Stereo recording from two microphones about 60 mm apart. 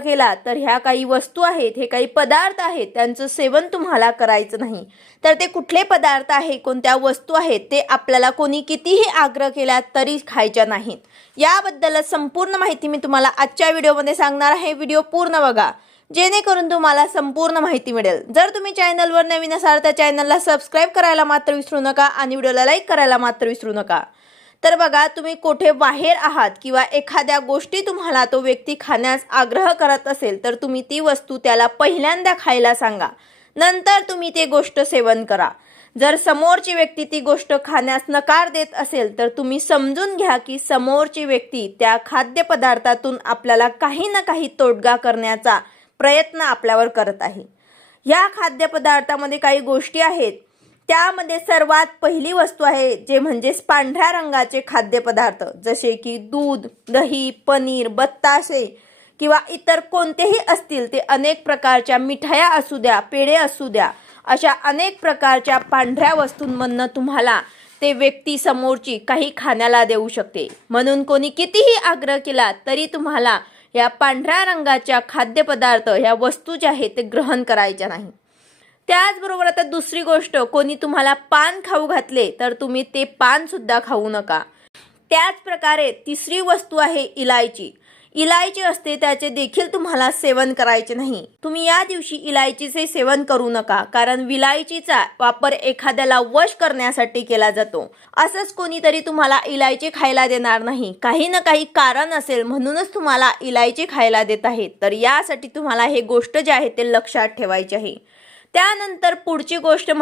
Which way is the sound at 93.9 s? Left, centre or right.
Left.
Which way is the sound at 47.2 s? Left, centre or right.
Left.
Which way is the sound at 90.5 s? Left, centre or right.
Left.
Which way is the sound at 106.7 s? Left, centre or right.
Left.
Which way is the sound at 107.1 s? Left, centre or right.
Left.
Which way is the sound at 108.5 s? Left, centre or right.
Left.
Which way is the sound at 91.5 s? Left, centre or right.
Left.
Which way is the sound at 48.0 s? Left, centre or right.
Left.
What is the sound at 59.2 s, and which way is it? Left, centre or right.
A woman's voice, left.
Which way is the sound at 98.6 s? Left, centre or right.
Left.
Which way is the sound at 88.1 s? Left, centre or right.
Left.